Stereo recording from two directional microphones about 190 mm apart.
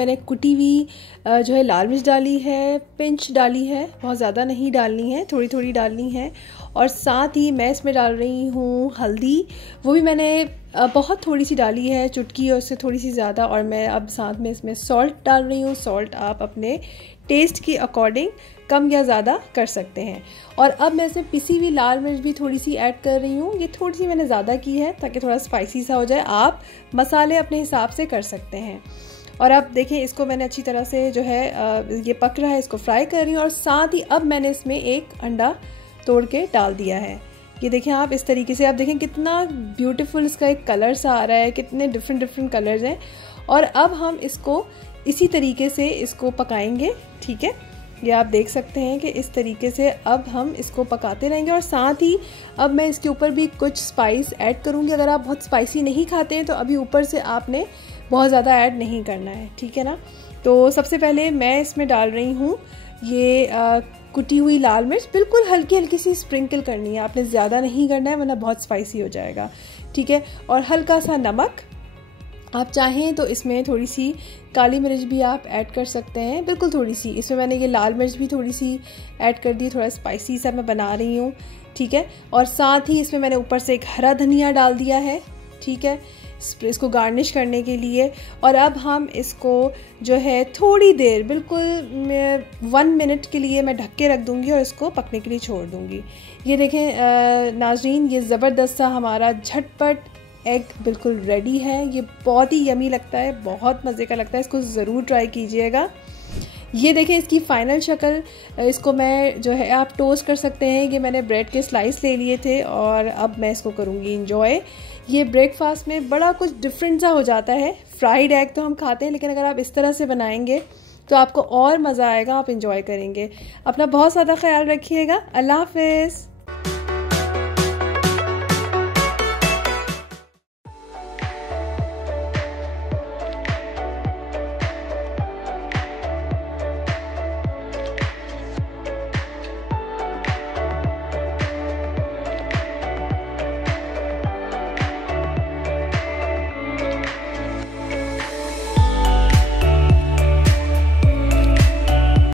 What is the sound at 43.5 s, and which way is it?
A woman's voice, 25° left (ahead or behind).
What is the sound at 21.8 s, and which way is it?
Speech, 25° left (ahead or behind).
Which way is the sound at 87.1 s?
30° left (ahead or behind).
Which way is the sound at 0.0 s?
30° left (ahead or behind).